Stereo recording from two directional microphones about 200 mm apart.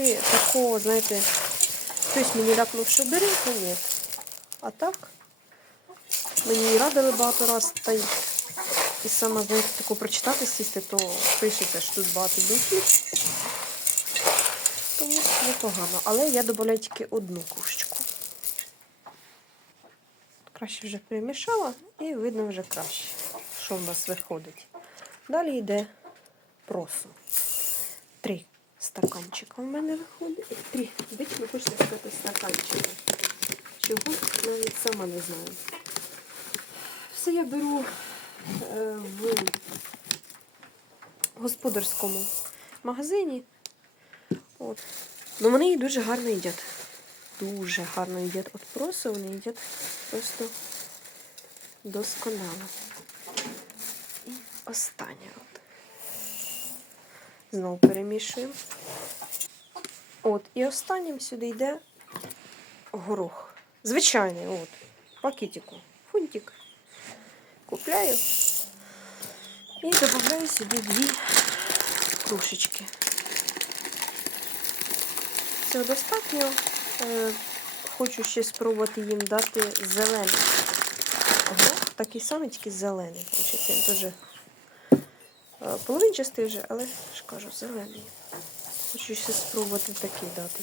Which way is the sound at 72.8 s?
50° left (ahead or behind).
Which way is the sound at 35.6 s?
60° left (ahead or behind).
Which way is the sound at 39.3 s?
60° left (ahead or behind).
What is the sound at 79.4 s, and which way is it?
Speech, 60° left (ahead or behind).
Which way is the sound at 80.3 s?
65° left (ahead or behind).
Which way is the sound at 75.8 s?
55° left (ahead or behind).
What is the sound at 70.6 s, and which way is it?
Crumpling, 55° left (ahead or behind).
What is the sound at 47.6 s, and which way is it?
Speech, centre (ahead or behind).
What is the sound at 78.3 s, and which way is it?
Speech, 5° left (ahead or behind).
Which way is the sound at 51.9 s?
10° left (ahead or behind).